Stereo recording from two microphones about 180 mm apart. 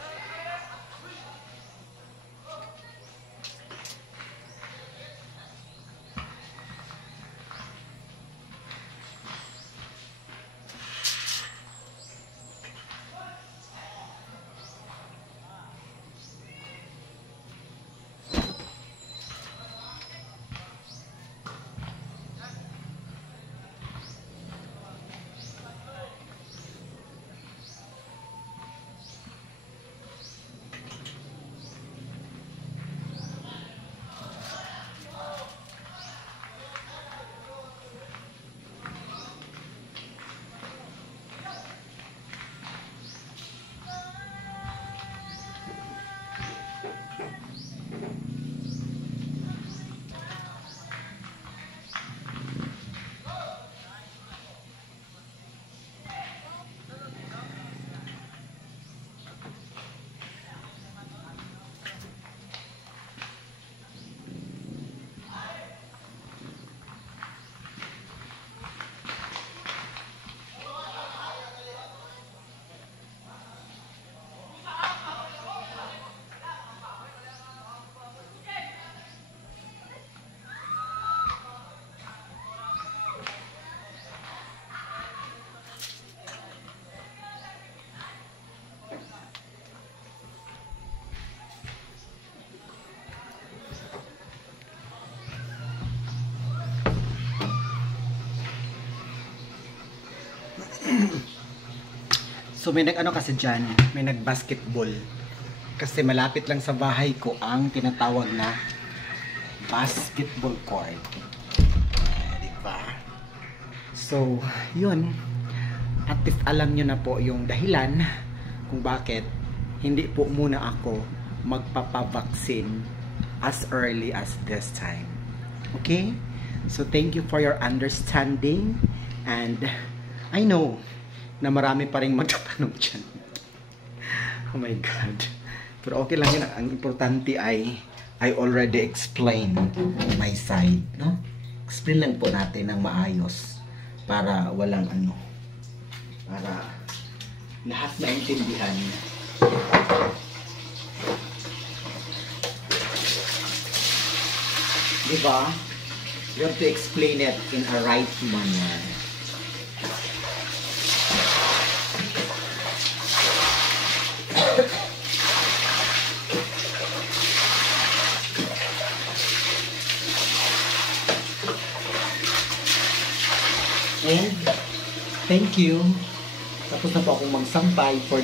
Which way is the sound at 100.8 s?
20° left (ahead or behind).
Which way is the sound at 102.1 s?
5° left (ahead or behind).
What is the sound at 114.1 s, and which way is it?
A man's voice, 20° left (ahead or behind).